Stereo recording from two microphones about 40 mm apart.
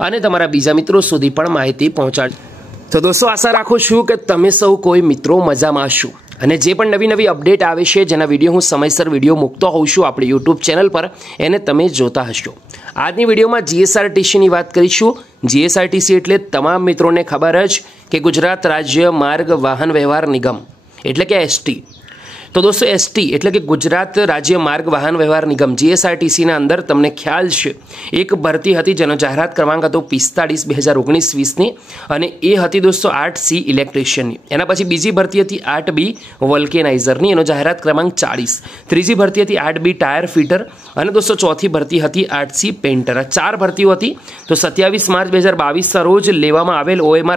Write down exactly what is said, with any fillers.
અને તમારા બીજા મિત્રો સુધી પણ માહિતી પહોંચાડજો। તો દોસ્તો આશા રાખું છું કે તમે સૌ કોઈ મિત્રો મજામાં હશો અને જે પણ નવી નવી અપડેટ આવે છે, જેના વિડીયો હું સમયસર વિડીયો મૂકતો હોઉં છું આપણી યુટ્યુબ ચેનલ પર, એને તમે જોતા હશો। આજની વિડીયોમાં જીએસઆરટીસીની વાત કરીશું। જીએસઆરટીસી એટલે તમામ મિત્રોને ખબર જ કે ગુજરાત રાજ્ય માર્ગ વાહન વ્યવહાર નિગમ એટલે કે એસટી। તો દોસ્તો એસટી એટલે કે ગુજરાત રાજ્ય માર્ગ વાહન વ્યવહાર નિગમ જીએસઆરટીસીના અંદર તમને ખ્યાલ છે એક ભરતી હતી જેનો જાહેરાત ક્રમાંક હતો પિસ્તાળીસ બે હજાર ઓગણીસ વીસની અને એ હતી દોસ્તો આઠ સી ઇલેક્ટ્રિશિયનની। એના પછી બીજી ભરતી હતી આઠ બી વલ્કેનાઇઝરની, એનો જાહેરાત ક્રમાંક ચાળીસ। ત્રીજી ભરતી હતી આઠ બી ટાયર ફિટર અને દોસ્તો ચોથી ભરતી હતી આઠ સી પેન્ટર। આ ચાર ભરતીઓ હતી। તો સત્યાવીસ માર્ચ બે હજાર બાવીસના રોજ લેવામાં આવેલ ઓએમઆર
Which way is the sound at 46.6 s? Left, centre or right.
Centre.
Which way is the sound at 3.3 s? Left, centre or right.
Right.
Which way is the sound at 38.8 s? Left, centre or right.
Right.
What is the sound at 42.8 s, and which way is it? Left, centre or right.
Speech, centre.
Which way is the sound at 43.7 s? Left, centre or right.
Right.